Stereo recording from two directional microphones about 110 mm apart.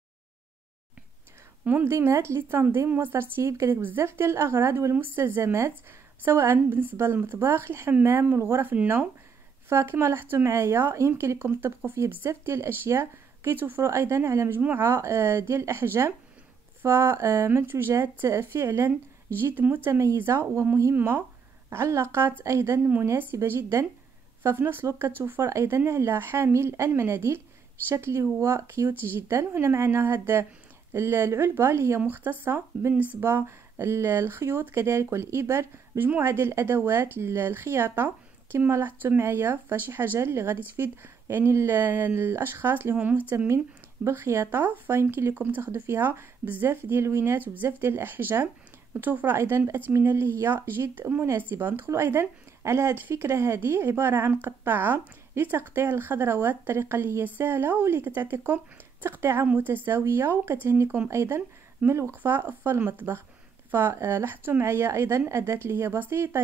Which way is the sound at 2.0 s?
25° right (ahead or behind).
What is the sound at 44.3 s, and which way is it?
Speech, 20° right (ahead or behind).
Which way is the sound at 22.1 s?
20° right (ahead or behind).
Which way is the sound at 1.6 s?
15° right (ahead or behind).